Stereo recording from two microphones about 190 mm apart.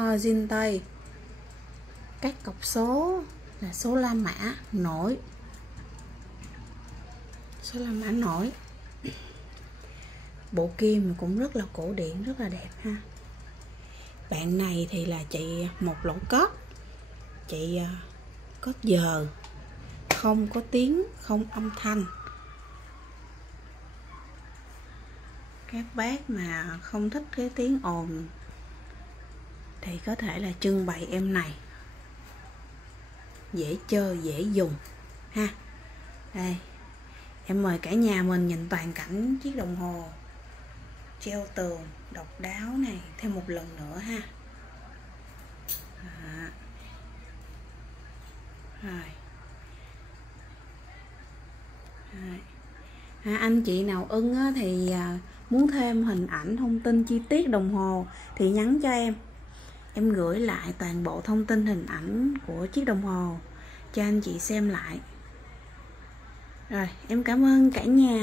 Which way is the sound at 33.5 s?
Centre (ahead or behind).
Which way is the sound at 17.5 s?
35° right (ahead or behind).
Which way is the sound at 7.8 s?
20° right (ahead or behind).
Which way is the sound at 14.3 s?
35° right (ahead or behind).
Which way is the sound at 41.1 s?
Centre (ahead or behind).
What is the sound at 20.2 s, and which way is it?
A woman's voice, 35° right (ahead or behind).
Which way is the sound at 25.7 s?
Centre (ahead or behind).